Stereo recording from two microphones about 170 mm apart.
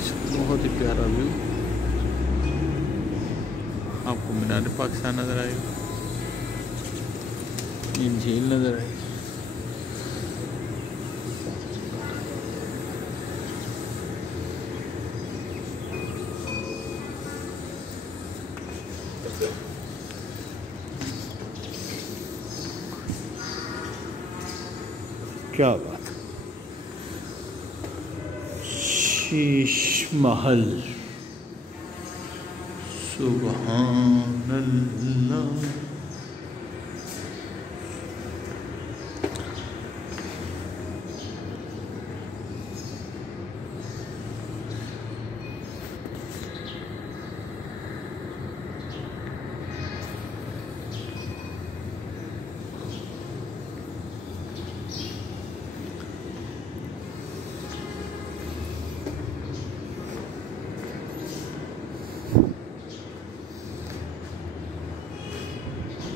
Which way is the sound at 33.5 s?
25° right (ahead or behind).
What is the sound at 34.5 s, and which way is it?
Mantra, 25° right (ahead or behind).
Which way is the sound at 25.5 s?
45° right (ahead or behind).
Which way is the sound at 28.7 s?
50° right (ahead or behind).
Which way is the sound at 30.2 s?
40° right (ahead or behind).